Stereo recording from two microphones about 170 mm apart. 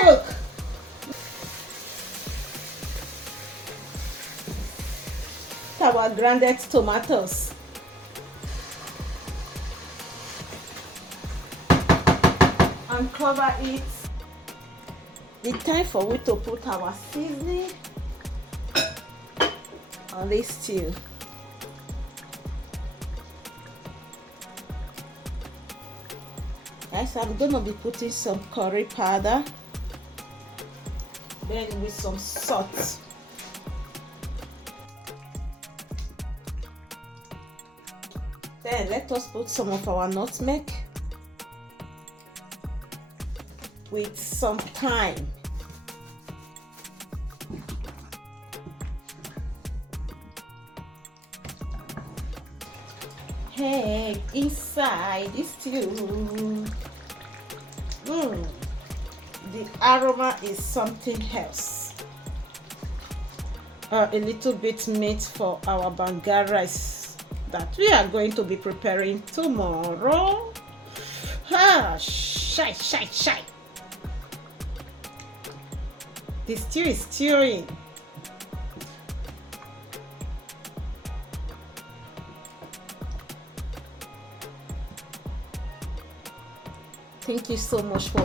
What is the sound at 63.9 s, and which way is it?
Speech, 35° right (ahead or behind).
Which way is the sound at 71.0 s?
35° right (ahead or behind).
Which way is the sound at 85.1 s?
Centre (ahead or behind).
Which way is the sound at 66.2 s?
30° right (ahead or behind).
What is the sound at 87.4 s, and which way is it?
Speech, 25° right (ahead or behind).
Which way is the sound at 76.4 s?
40° right (ahead or behind).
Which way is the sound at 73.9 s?
Centre (ahead or behind).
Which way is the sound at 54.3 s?
30° right (ahead or behind).